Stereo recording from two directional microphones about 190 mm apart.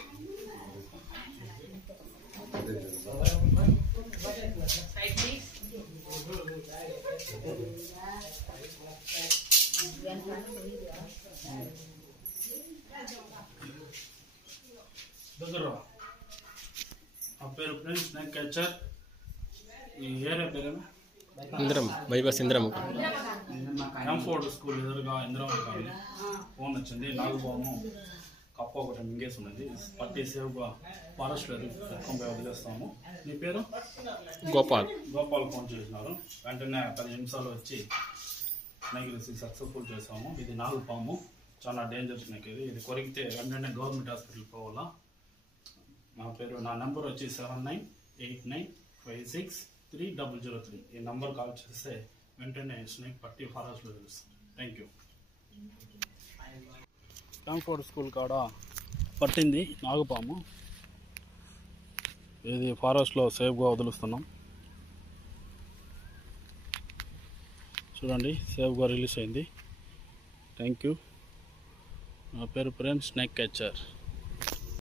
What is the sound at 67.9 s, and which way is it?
Speech, 10° left (ahead or behind).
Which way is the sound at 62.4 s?
15° left (ahead or behind).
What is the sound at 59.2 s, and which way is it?
Speech, 5° left (ahead or behind).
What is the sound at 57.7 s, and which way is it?
Speech, 20° left (ahead or behind).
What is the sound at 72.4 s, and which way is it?
Speech, centre (ahead or behind).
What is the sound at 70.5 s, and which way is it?
Speech, 15° right (ahead or behind).